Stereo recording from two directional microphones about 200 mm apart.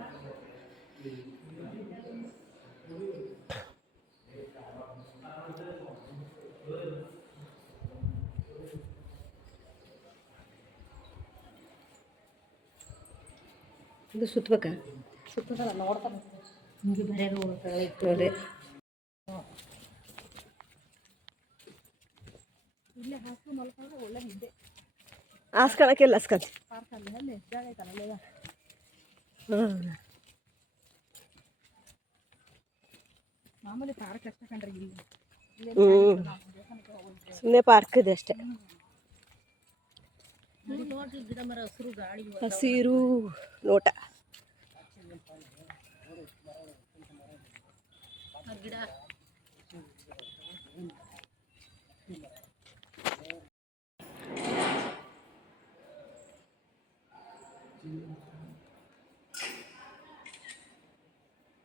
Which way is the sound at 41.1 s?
45° right (ahead or behind).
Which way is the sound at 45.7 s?
45° right (ahead or behind).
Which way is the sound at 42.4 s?
25° right (ahead or behind).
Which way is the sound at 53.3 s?
5° left (ahead or behind).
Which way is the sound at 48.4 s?
50° right (ahead or behind).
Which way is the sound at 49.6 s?
45° left (ahead or behind).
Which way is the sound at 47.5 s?
10° left (ahead or behind).